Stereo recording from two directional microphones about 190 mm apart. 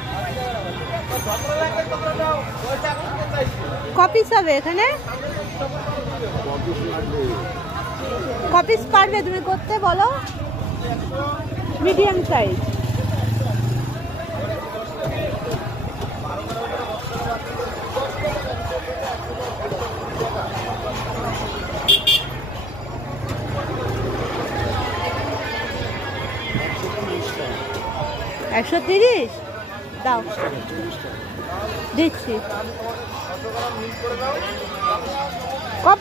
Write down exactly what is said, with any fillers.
Copies হবে এখানে? Copies পারবে তুমি করতে বলো? Medium size. একশো তিরিশ দাও, দিচ্ছি।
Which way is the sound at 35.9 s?
25° left (ahead or behind).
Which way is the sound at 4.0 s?
30° left (ahead or behind).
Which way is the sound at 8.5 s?
35° left (ahead or behind).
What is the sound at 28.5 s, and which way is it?
Speech, 35° left (ahead or behind).